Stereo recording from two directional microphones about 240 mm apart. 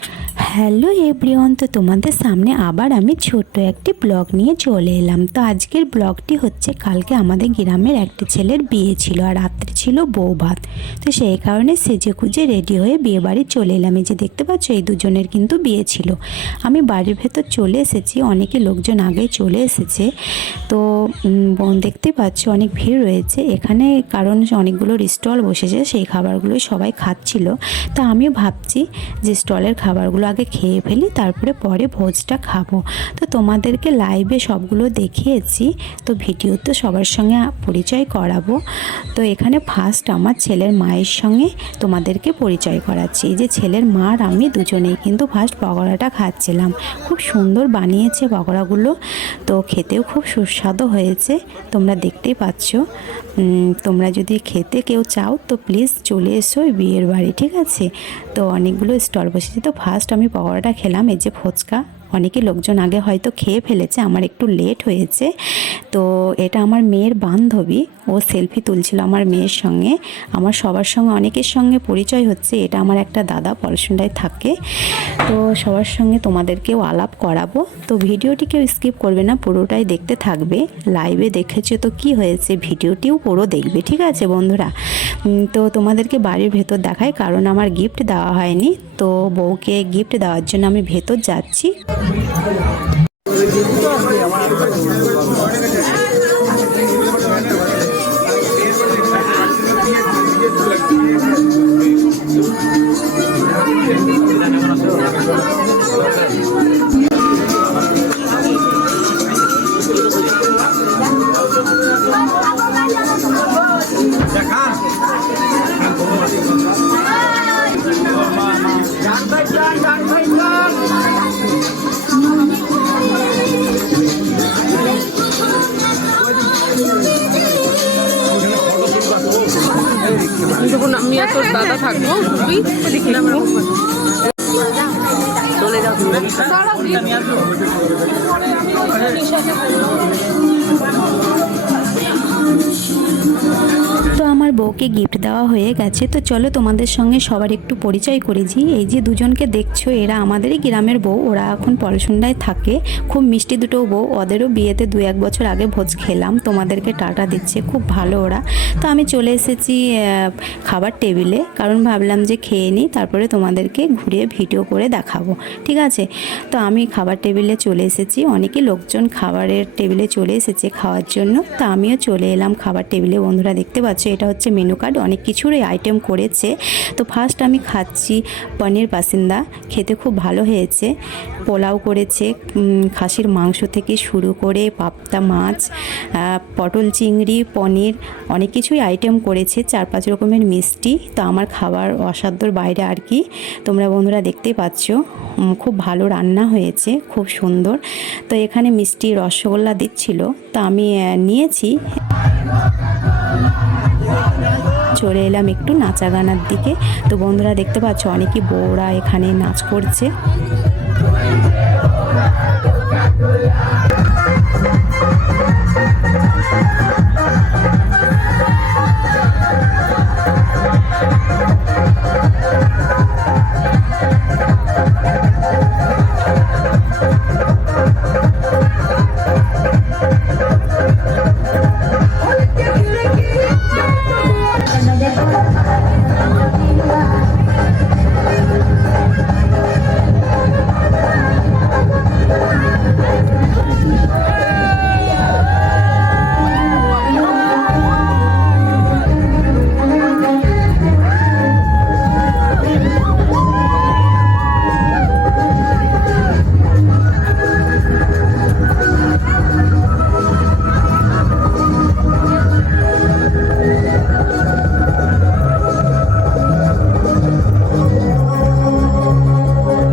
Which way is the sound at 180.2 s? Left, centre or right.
Right.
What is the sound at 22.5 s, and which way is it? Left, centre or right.
A woman's voice, right.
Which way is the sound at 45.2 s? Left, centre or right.
Right.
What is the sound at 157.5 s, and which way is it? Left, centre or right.
A woman's voice, right.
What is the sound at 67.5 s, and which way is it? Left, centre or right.
Speech, right.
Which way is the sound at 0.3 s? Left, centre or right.
Right.